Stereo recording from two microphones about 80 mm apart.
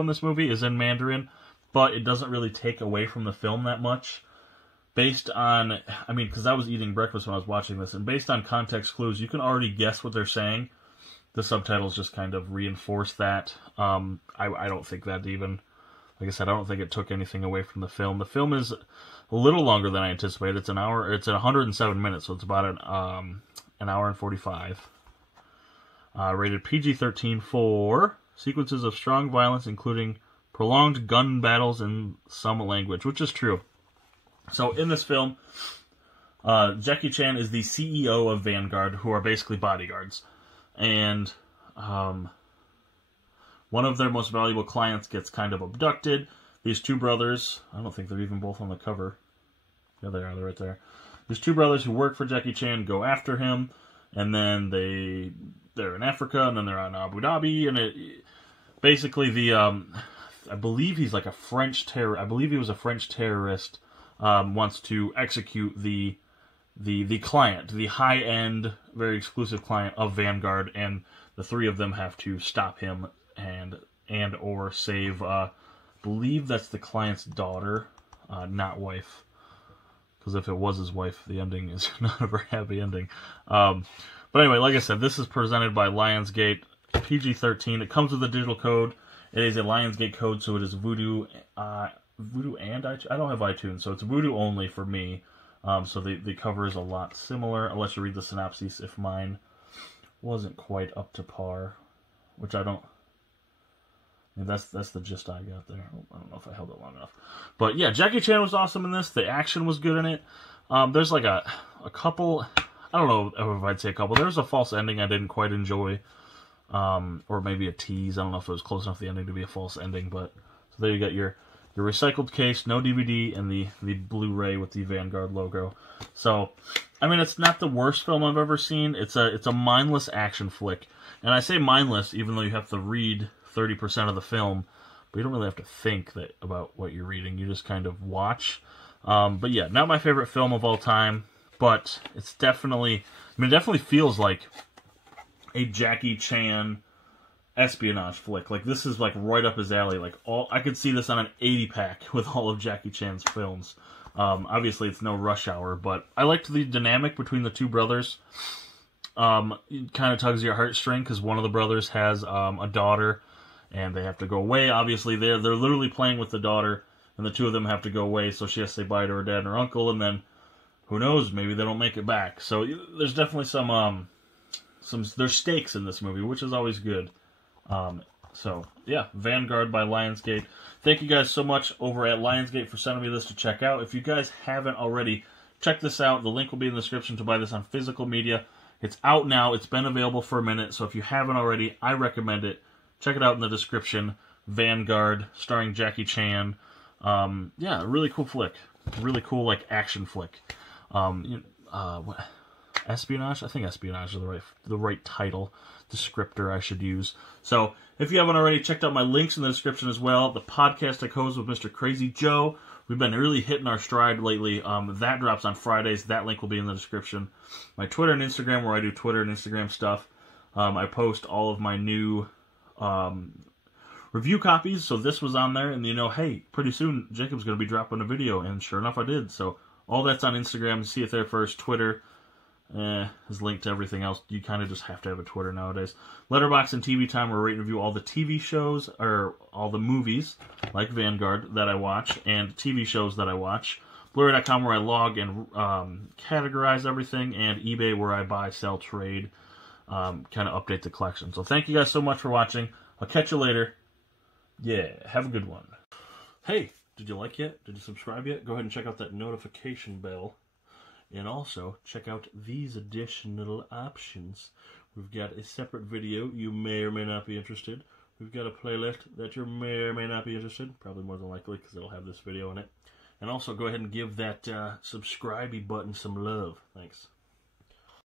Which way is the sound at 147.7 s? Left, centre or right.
Left.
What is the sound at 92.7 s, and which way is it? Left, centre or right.
Speech, right.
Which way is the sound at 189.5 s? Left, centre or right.
Centre.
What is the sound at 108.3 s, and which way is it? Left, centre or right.
Speech, left.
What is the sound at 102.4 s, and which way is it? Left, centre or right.
Speech, right.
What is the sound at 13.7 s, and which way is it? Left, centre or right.
Speech, centre.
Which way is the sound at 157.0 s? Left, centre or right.
Centre.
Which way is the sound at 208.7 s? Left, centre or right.
Left.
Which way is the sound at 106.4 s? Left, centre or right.
Right.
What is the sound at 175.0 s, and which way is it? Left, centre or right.
Speech, centre.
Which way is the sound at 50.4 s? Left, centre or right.
Centre.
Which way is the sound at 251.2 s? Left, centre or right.
Right.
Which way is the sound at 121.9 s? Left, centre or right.
Centre.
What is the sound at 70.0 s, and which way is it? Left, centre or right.
Speech, centre.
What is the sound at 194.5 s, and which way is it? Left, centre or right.
Speech, centre.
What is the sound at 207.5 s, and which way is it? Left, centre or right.
Speech, left.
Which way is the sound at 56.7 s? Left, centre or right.
Centre.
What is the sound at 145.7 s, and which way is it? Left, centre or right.
Speech, left.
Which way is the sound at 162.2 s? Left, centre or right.
Centre.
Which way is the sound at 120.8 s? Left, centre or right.
Right.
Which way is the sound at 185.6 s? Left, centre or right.
Centre.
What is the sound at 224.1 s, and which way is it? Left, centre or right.
Speech, left.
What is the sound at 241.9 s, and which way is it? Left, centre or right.
Speech, centre.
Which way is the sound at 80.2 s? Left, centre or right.
Centre.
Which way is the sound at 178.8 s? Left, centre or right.
Centre.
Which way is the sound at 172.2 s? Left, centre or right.
Centre.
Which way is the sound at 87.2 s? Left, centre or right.
Centre.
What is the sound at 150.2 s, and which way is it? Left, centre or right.
Speech, left.